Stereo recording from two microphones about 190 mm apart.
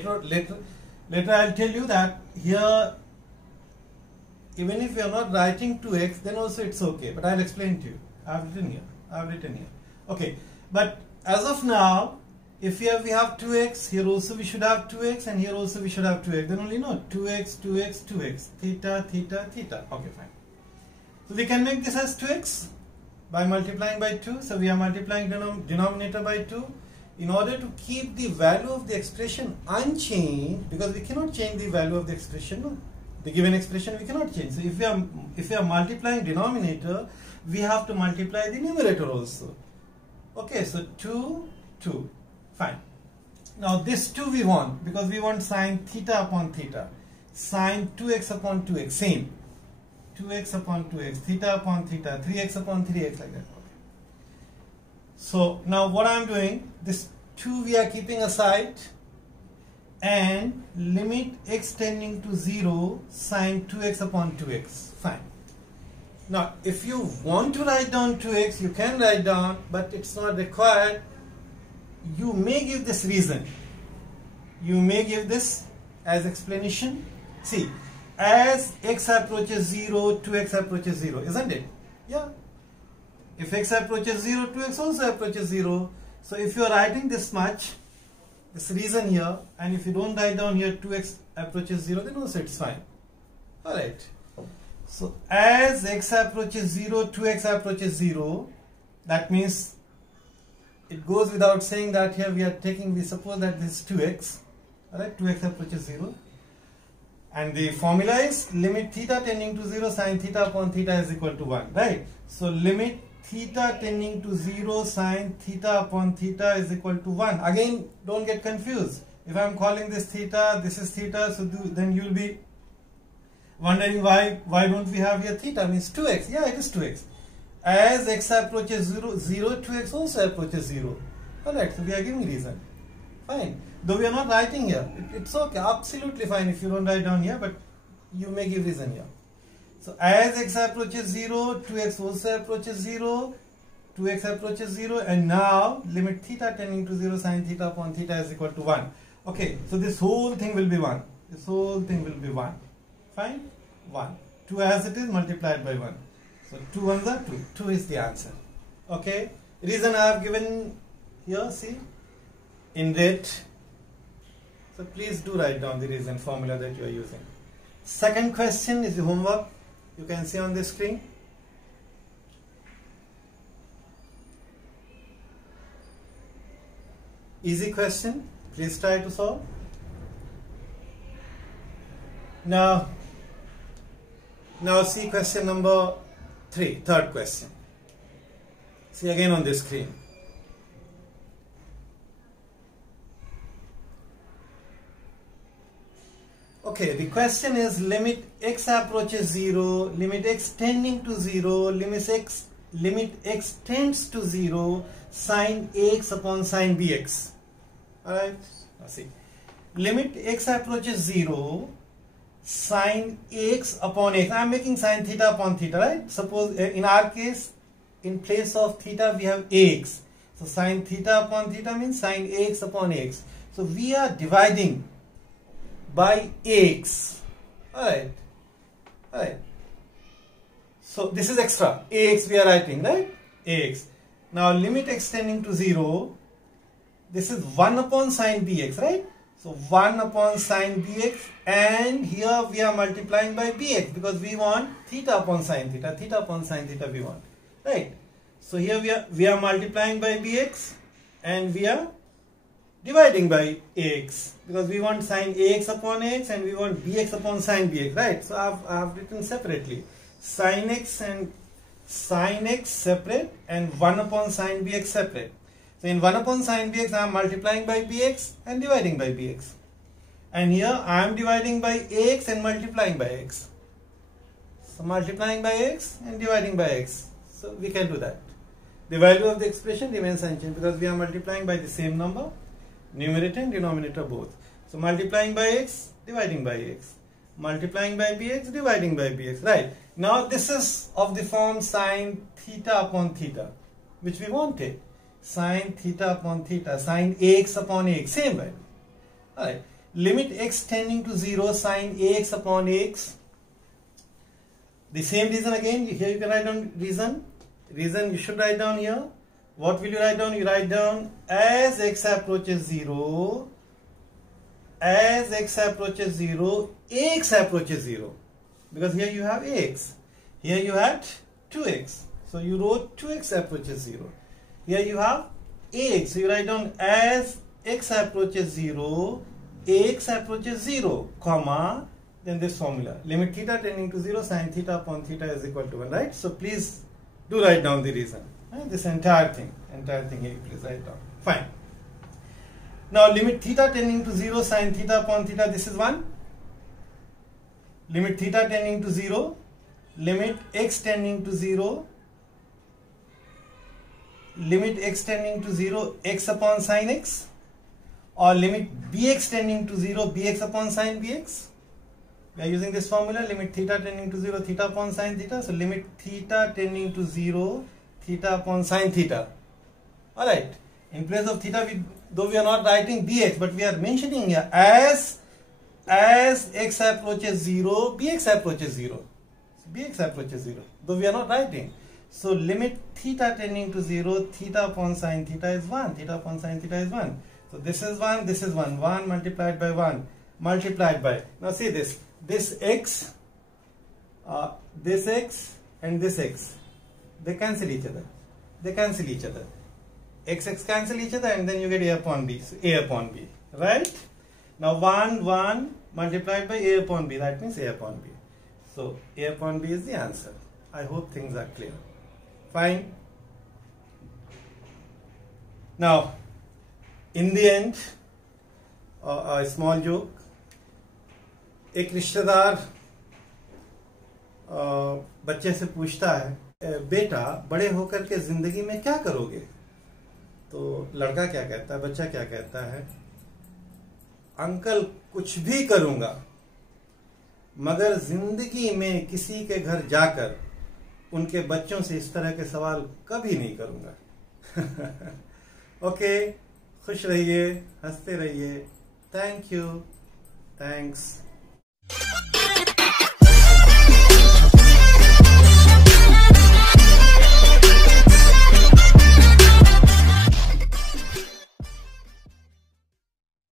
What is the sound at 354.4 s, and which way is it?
A man's voice, centre (ahead or behind).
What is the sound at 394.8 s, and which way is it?
Speech, 10° left (ahead or behind).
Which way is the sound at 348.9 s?
Centre (ahead or behind).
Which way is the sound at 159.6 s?
20° right (ahead or behind).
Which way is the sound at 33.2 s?
20° right (ahead or behind).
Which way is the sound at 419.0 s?
15° right (ahead or behind).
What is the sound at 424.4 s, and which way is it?
Speech, 15° right (ahead or behind).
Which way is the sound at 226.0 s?
10° right (ahead or behind).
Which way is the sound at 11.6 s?
10° right (ahead or behind).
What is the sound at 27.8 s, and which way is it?
A man's voice, 20° right (ahead or behind).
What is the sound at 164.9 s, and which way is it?
Speech, 20° right (ahead or behind).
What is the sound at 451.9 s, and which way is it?
Music, centre (ahead or behind).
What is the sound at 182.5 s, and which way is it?
Speech, 15° right (ahead or behind).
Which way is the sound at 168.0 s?
10° right (ahead or behind).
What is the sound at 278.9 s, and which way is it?
A man's voice, 10° right (ahead or behind).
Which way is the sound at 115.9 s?
10° right (ahead or behind).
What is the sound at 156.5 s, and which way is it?
Speech, 15° right (ahead or behind).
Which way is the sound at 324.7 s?
10° right (ahead or behind).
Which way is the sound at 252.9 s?
10° right (ahead or behind).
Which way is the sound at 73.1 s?
10° right (ahead or behind).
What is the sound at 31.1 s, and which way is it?
A man's voice, 15° right (ahead or behind).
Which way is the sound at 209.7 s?
5° right (ahead or behind).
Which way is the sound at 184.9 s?
15° right (ahead or behind).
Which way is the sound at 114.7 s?
15° right (ahead or behind).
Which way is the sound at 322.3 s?
10° right (ahead or behind).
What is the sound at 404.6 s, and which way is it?
Speech, centre (ahead or behind).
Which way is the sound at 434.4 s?
15° right (ahead or behind).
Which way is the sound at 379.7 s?
5° right (ahead or behind).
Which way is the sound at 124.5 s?
15° right (ahead or behind).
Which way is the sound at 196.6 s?
15° right (ahead or behind).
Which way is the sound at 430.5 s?
15° right (ahead or behind).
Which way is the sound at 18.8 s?
15° right (ahead or behind).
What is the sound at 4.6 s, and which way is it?
Speech, 15° right (ahead or behind).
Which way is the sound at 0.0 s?
20° right (ahead or behind).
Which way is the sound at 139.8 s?
15° right (ahead or behind).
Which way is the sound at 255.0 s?
5° right (ahead or behind).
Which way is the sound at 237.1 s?
5° right (ahead or behind).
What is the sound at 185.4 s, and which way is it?
Speech, 15° right (ahead or behind).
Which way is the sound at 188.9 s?
15° right (ahead or behind).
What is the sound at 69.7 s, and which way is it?
Speech, 15° right (ahead or behind).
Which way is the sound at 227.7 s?
10° right (ahead or behind).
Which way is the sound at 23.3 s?
20° right (ahead or behind).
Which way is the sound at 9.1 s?
20° right (ahead or behind).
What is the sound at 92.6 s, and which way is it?
Speech, 15° right (ahead or behind).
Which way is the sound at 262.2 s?
Centre (ahead or behind).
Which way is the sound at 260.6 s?
5° right (ahead or behind).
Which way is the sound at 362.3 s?
Centre (ahead or behind).